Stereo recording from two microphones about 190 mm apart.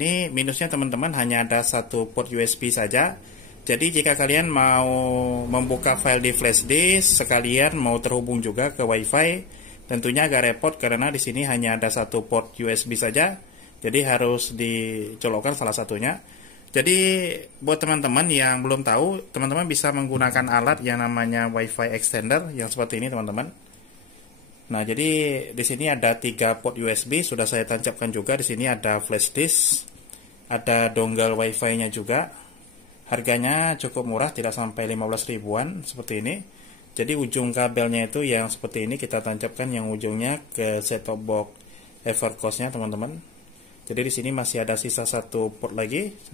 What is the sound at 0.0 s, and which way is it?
A man's voice, 45° left (ahead or behind).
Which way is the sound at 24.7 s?
35° left (ahead or behind).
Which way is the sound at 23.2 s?
35° left (ahead or behind).